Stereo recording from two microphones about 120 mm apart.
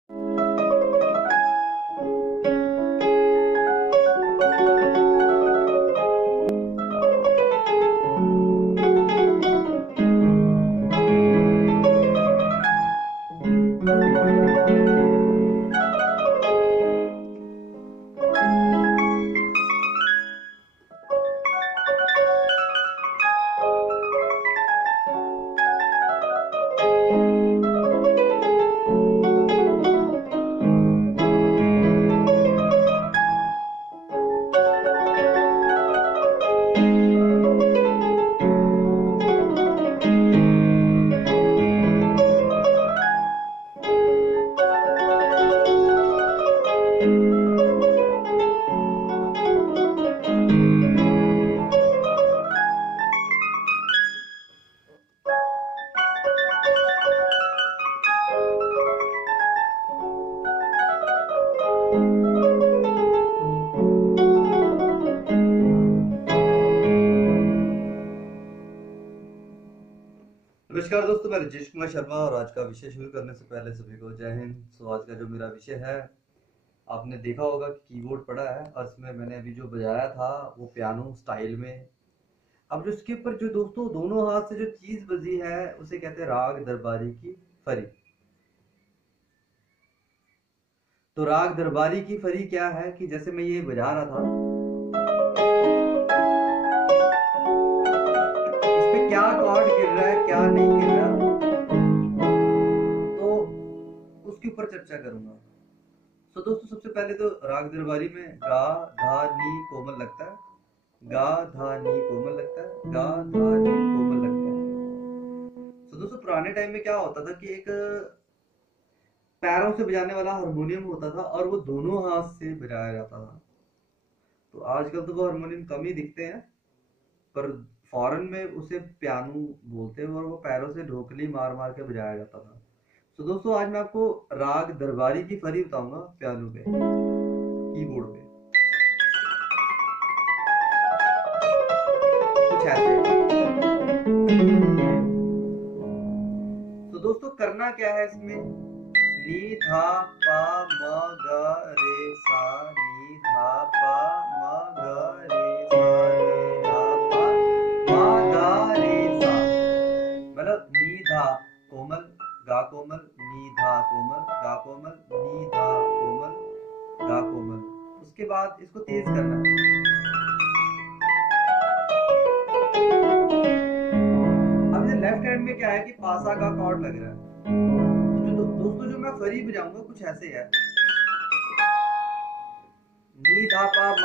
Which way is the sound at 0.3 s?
40° right (ahead or behind).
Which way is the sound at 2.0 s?
35° right (ahead or behind).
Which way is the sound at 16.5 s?
5° right (ahead or behind).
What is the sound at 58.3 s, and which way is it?
Piano, 35° right (ahead or behind).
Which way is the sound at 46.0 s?
40° right (ahead or behind).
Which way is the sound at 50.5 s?
35° right (ahead or behind).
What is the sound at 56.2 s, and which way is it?
Music, 35° right (ahead or behind).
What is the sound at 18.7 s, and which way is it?
Keyboard, 35° right (ahead or behind).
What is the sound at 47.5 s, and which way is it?
Music, 35° right (ahead or behind).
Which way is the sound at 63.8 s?
40° right (ahead or behind).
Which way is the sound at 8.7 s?
40° right (ahead or behind).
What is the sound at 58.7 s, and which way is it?
Music, 35° right (ahead or behind).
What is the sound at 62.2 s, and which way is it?
Harp, 40° right (ahead or behind).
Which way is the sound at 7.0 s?
40° right (ahead or behind).